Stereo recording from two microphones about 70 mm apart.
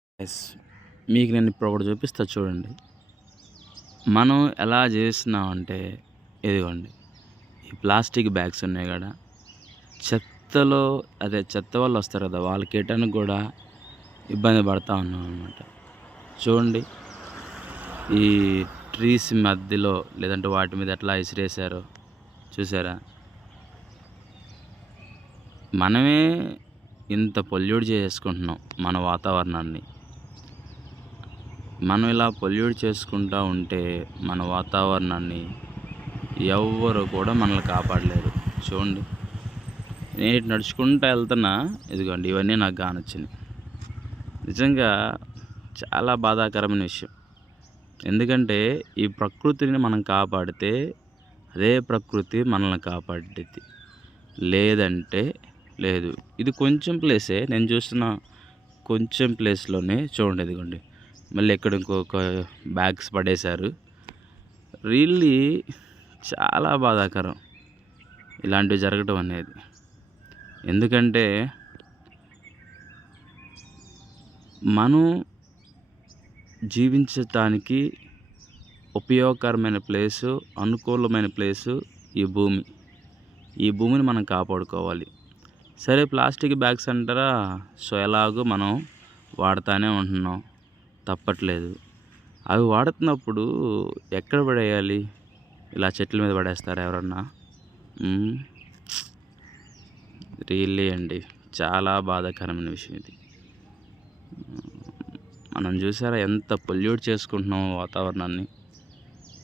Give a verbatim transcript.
Yes. మీకు నేను ఇప్పుడు ఒకటి చూపిస్తా చూడండి. మనం ఎలా చేస్తున్నామంటే ఇదిగోండి ఈ ప్లాస్టిక్ బ్యాగ్స్ ఉన్నాయి కదా, చెత్తలో అదే చెత్త వాళ్ళు వస్తారు కదా, వాళ్ళకి ఇవ్వడానికి కూడా ఇబ్బంది పడతా ఉన్నాం అనమాట. చూడండి ఈ ట్రీస్ మధ్యలో లేదంటే వాటి మీద ఎట్లా ఇసిరేసారో చూసారా. మనమే ఇంత పొల్యూట్ చేసుకుంటున్నాం మన వాతావరణాన్ని. మనం ఇలా పొల్యూట్ చేసుకుంటూ ఉంటే మన వాతావరణాన్ని ఎవ్వరు కూడా మనల్ని కాపాడలేరు. చూడండి నేను నడుచుకుంటూ వెళ్తున్నా, ఇదిగోండి ఇవన్నీ నాకు కానొచ్చినాయి. నిజంగా చాలా బాధాకరమైన విషయం. ఎందుకంటే ఈ ప్రకృతిని మనం కాపాడితే అదే ప్రకృతి మనల్ని కాపాడిద్ది, లేదంటే లేదు. ఇది కొంచెం ప్లేసే, నేను చూస్తున్న కొంచెం ప్లేస్లోనే చూడండి ఇదిగోండి మళ్ళీ ఎక్కడ ఇంకొక బ్యాగ్స్ పడేశారు. రియల్లీ చాలా బాధాకరం ఇలాంటివి జరగటం అనేది. ఎందుకంటే మనం జీవించటానికి ఉపయోగకరమైన ప్లేసు, అనుకూలమైన ప్లేసు ఈ భూమి. ఈ భూమిని మనం కాపాడుకోవాలి. సరే ప్లాస్టిక్ బ్యాగ్స్ అంటారా, సో ఎలాగో మనం వాడుతూనే ఉంటున్నాం, తప్పట్లేదు. అవి వాడుతున్నప్పుడు ఎక్కడ పడేయాలి? ఇలా చెట్ల మీద పడేస్తారా ఎవరన్నా? రియల్లీ అండి చాలా బాధాకరమైన విషయం ఇది. మనం చూసారా ఎంత పొల్యూట్ చేసుకుంటున్నామో వాతావరణాన్ని.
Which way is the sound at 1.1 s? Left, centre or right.
Centre.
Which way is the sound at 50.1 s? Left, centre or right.
Centre.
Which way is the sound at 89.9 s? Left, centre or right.
Centre.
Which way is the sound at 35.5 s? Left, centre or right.
Left.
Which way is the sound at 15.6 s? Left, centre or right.
Centre.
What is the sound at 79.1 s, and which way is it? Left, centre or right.
Speech, right.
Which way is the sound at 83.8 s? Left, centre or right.
Centre.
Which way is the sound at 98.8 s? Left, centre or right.
Centre.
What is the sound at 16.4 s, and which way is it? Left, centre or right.
Speech, centre.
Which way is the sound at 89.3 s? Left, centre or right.
Right.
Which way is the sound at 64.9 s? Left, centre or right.
Right.